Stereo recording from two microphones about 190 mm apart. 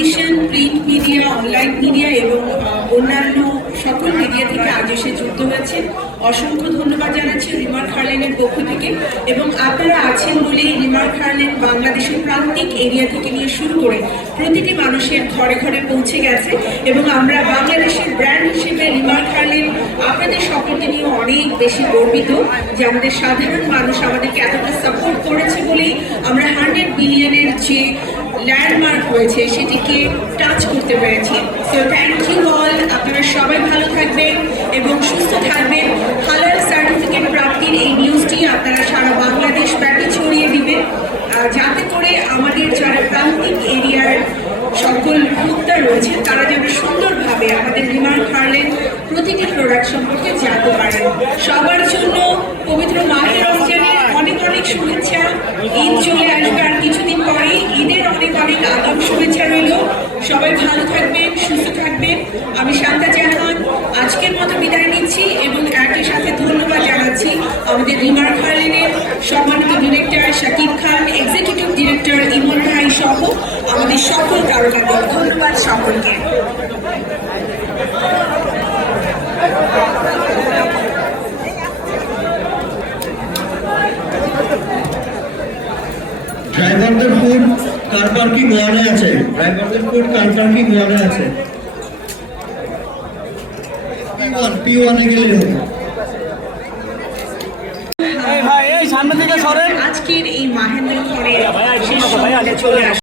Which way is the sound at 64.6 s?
60° right (ahead or behind).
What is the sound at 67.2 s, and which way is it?
Speech, 60° right (ahead or behind).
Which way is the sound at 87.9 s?
30° left (ahead or behind).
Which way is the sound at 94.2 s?
25° left (ahead or behind).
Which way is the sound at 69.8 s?
55° right (ahead or behind).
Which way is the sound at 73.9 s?
35° right (ahead or behind).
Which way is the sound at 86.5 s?
25° left (ahead or behind).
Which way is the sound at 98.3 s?
20° right (ahead or behind).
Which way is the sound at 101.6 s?
25° left (ahead or behind).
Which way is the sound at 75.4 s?
20° right (ahead or behind).